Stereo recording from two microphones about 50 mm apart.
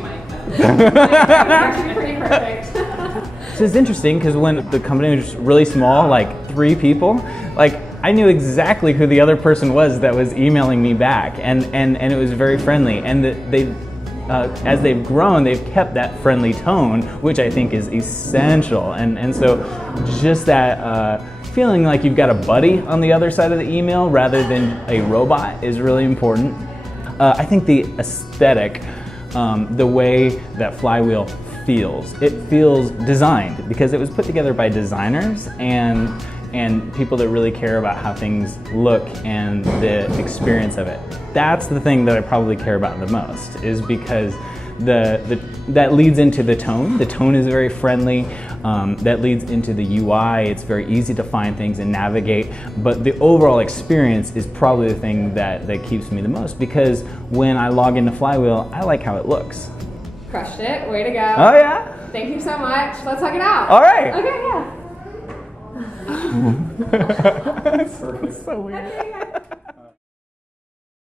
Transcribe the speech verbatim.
Actually pretty perfect. So it's interesting because when the company was really small, like three people, like I knew exactly who the other person was that was emailing me back, and and and it was very friendly. And the, they, uh, as they've grown, they've kept that friendly tone, which I think is essential. And and so just that uh, feeling like you've got a buddy on the other side of the email rather than a robot is really important. Uh, I think the aesthetic, um, the way that Flywheel feels, it feels designed because it was put together by designers and and people that really care about how things look and the experience of it. That's the thing that I probably care about the most, is because the, the that leads into the tone. The tone is very friendly. Um, that leads into the U I. It's very easy to find things and navigate, but the overall experience is probably the thing that, that keeps me the most, because when I log into Flywheel, I like how it looks. Crushed it. Way to go. Oh yeah. Thank you so much. Let's hug it out. All right. Okay, yeah. That's so weird.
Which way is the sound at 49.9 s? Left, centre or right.
Centre.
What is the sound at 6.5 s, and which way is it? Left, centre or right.
Speech, centre.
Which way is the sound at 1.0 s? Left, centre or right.
Centre.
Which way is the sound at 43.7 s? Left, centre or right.
Centre.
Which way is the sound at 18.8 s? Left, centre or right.
Centre.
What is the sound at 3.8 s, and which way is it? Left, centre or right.
Speech, left.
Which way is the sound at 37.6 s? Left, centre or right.
Centre.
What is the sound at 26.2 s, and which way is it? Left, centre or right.
Speech, centre.